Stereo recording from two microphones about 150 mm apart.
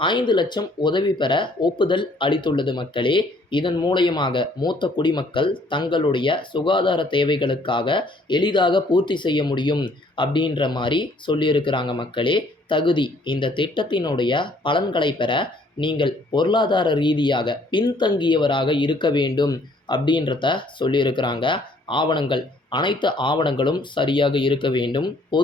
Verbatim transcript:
ஐந்து லட்சம் உதவி பெற ஒப்புதல் அளித்துள்ளது மக்களே. இதன் மூலயமாக மூத்த குடிமக்கள் தங்களுடைய சுகாதார தேவைகளுக்காக எளிதாக பூர்த்தி செய்ய முடியும் அப்படின்ற மாதிரி சொல்லியிருக்கிறாங்க மக்களே. தகுதி இந்த திட்டத்தினுடைய பலன்களை பெற நீங்கள் பொருளாதார ரீதியாக பின்தங்கியவராக இருக்க வேண்டும் அப்படின்றத சொல்லியிருக்கிறாங்க. ஆவணங்கள் அனைத்து ஆவணங்களும் சரியாக இருக்க வேண்டும்.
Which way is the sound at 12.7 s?
35° left (ahead or behind).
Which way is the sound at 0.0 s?
30° left (ahead or behind).